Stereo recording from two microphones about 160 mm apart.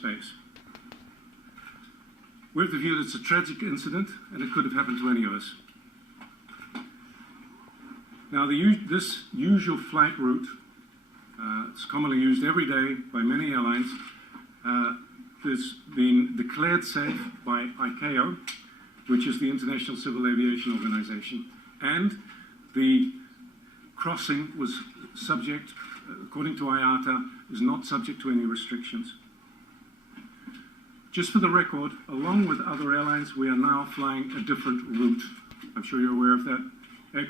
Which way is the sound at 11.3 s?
25° right (ahead or behind).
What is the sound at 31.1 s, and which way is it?
Speech, 25° right (ahead or behind).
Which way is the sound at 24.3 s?
20° right (ahead or behind).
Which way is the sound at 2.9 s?
25° right (ahead or behind).